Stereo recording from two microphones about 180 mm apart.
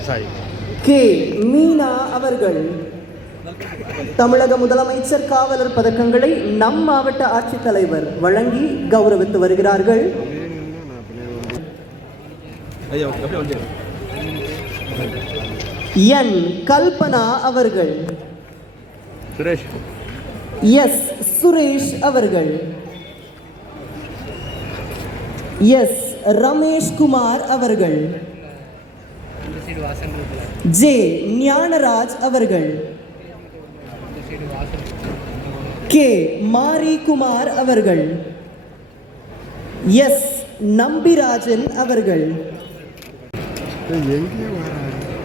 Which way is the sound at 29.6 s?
65° right (ahead or behind).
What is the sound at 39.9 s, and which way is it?
A woman's voice, 45° left (ahead or behind).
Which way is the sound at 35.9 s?
40° left (ahead or behind).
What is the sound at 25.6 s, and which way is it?
A woman's voice, 25° left (ahead or behind).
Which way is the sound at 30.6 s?
35° left (ahead or behind).